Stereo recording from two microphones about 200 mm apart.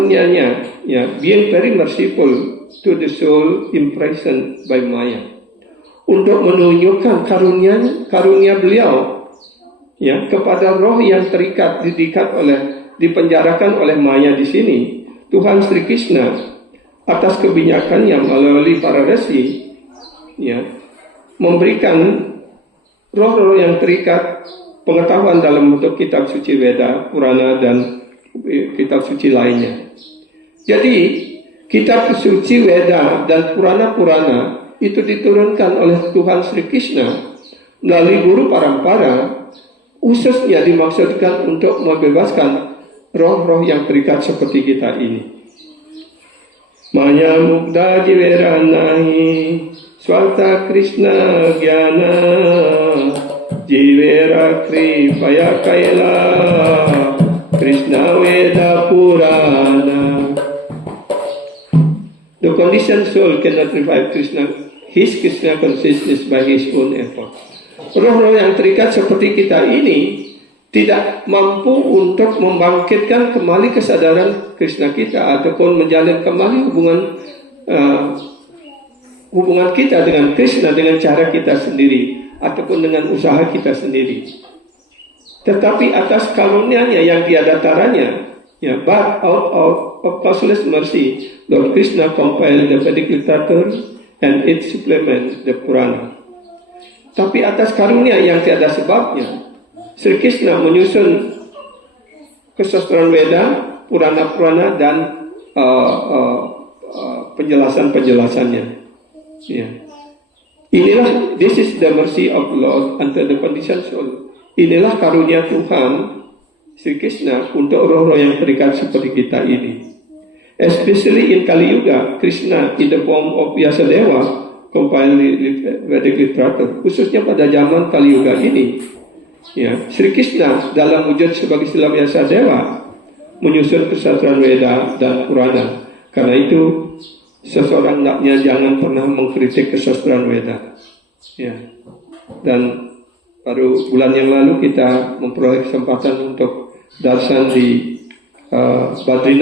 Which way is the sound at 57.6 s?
60° right (ahead or behind).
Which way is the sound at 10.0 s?
55° right (ahead or behind).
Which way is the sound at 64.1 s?
55° right (ahead or behind).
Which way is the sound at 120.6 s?
60° right (ahead or behind).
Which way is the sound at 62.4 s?
60° right (ahead or behind).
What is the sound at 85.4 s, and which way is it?
Speech, 55° right (ahead or behind).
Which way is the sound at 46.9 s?
60° right (ahead or behind).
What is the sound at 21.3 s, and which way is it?
A man's voice, 60° right (ahead or behind).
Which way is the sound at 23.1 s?
60° right (ahead or behind).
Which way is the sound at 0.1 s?
55° right (ahead or behind).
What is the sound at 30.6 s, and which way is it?
A man's voice, 55° right (ahead or behind).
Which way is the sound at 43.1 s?
60° right (ahead or behind).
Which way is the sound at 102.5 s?
55° right (ahead or behind).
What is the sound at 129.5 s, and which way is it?
A man's voice, 60° right (ahead or behind).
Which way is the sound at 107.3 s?
60° right (ahead or behind).